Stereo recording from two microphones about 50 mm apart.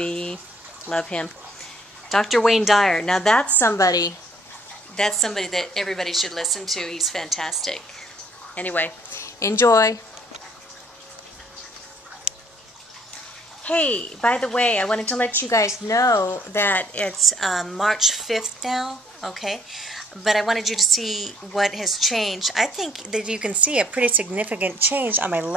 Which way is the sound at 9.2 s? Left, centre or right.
Left.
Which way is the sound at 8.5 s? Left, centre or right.
Left.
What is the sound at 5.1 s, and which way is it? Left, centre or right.
A woman's voice, centre.